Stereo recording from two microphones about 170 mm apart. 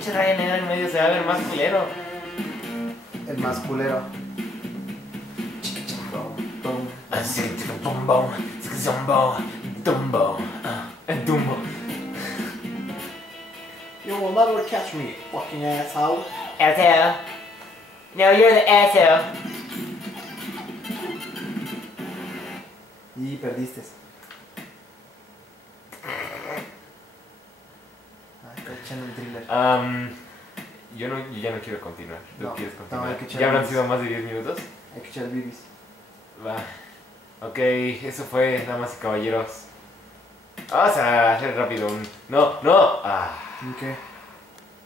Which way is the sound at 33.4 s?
15° left (ahead or behind).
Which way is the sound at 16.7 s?
15° left (ahead or behind).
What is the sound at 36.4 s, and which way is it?
Speech, 5° left (ahead or behind).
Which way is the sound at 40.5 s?
Centre (ahead or behind).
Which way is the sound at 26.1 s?
10° left (ahead or behind).